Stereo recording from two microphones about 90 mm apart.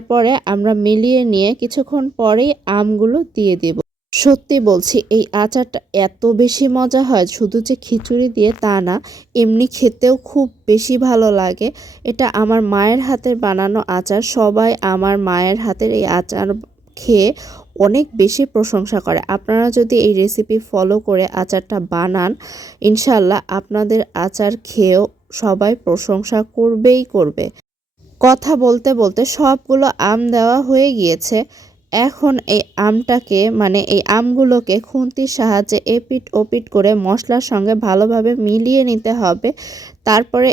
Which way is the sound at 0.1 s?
55° right (ahead or behind).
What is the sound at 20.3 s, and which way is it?
A woman's voice, 35° right (ahead or behind).